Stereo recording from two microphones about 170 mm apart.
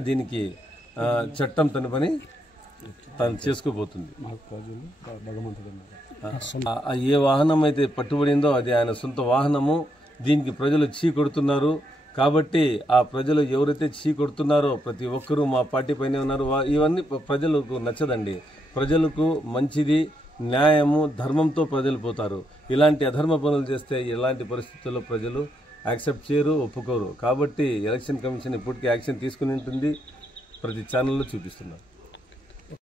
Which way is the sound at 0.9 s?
10° left (ahead or behind).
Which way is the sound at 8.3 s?
5° left (ahead or behind).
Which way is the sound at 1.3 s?
30° left (ahead or behind).